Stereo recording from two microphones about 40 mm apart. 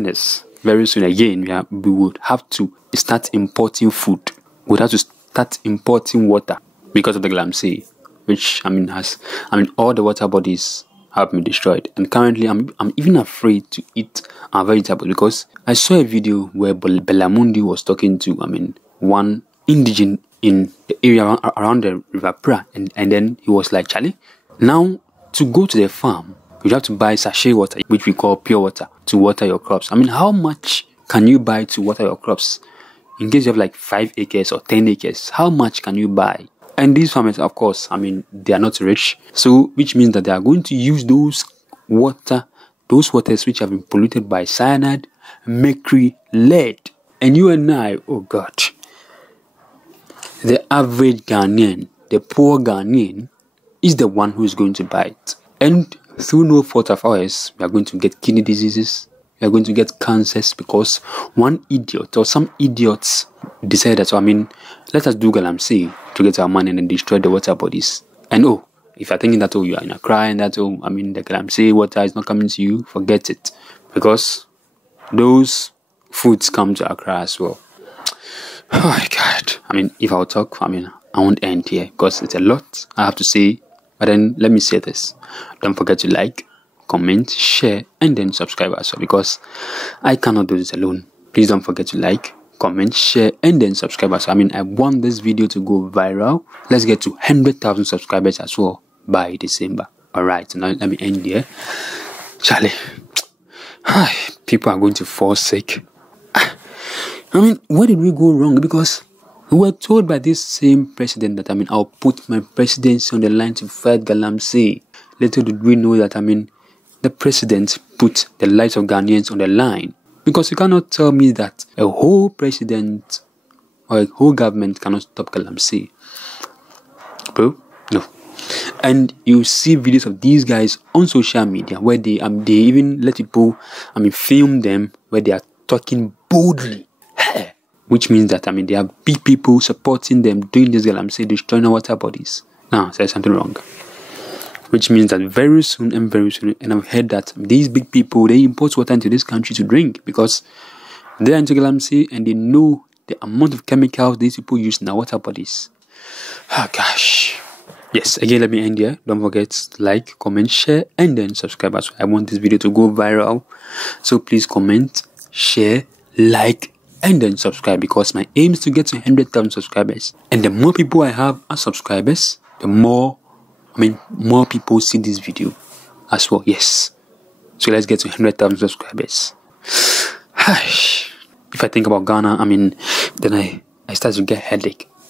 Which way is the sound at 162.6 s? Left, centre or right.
Left.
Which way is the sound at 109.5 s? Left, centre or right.
Centre.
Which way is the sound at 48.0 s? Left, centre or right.
Left.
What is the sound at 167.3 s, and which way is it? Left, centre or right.
Speech, left.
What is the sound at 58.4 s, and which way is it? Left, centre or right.
Speech, left.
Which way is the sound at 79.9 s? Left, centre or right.
Left.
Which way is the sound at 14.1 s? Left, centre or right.
Centre.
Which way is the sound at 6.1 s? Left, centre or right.
Left.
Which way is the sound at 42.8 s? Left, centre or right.
Centre.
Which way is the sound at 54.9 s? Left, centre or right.
Centre.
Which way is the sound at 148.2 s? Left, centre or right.
Centre.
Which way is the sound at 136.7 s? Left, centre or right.
Left.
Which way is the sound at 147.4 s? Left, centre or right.
Centre.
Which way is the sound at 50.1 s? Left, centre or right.
Centre.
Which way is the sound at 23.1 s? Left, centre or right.
Left.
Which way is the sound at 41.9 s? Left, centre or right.
Left.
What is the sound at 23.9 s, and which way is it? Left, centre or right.
Speech, centre.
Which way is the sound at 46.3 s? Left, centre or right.
Centre.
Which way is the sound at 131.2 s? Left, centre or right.
Centre.